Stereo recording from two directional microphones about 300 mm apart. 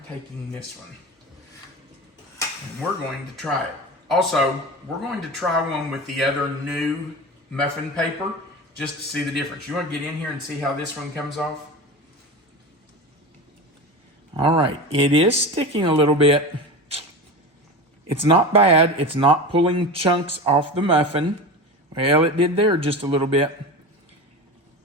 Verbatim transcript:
taking this one. And we're going to try it. Also, we're going to try one with the other new muffin paper just to see the difference. You want to get in here and see how this one comes off? All right, it is sticking a little bit. It's not bad. It's not pulling chunks off the muffin. Well, it did there just a little bit.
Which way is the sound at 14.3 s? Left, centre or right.
Centre.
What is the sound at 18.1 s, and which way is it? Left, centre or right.
Speech, centre.